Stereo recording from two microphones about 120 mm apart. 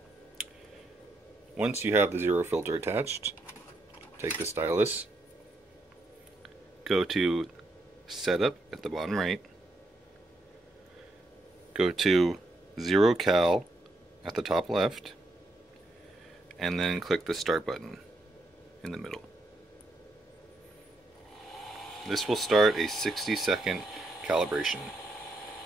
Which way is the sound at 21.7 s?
Centre (ahead or behind).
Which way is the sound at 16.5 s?
Centre (ahead or behind).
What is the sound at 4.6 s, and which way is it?
Speech, 20° right (ahead or behind).